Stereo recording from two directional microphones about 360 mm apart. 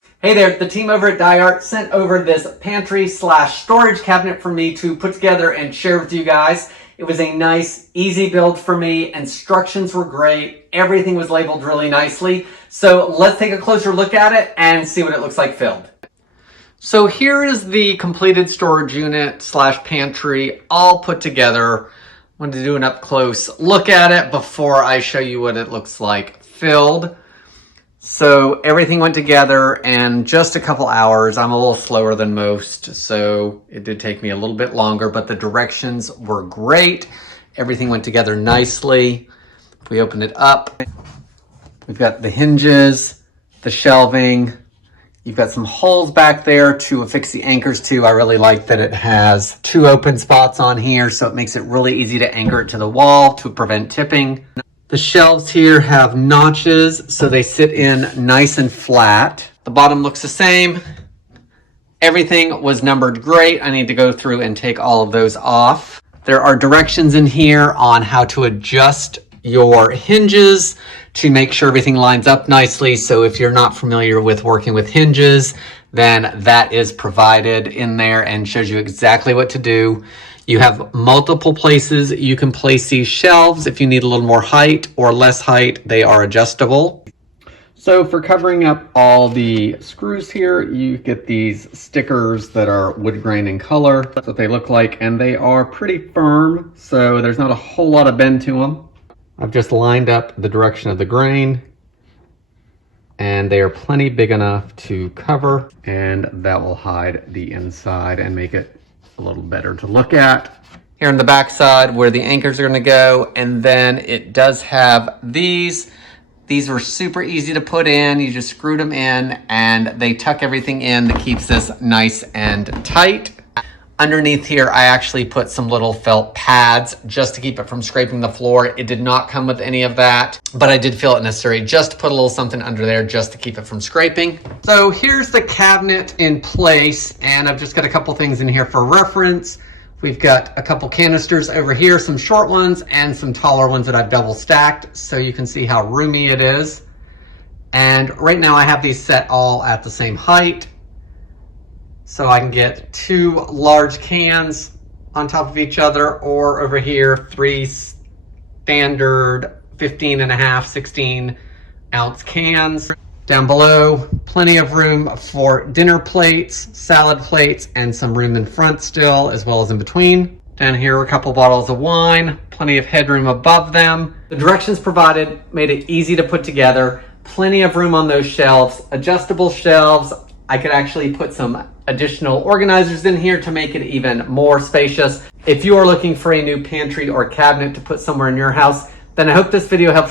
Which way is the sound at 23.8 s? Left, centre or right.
Centre.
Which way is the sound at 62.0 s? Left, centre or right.
Centre.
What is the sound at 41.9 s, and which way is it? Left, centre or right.
Speech, centre.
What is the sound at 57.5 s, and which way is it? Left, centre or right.
Speech, centre.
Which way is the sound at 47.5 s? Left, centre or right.
Centre.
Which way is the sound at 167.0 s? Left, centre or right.
Centre.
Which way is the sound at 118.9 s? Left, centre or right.
Centre.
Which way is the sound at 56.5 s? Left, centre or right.
Centre.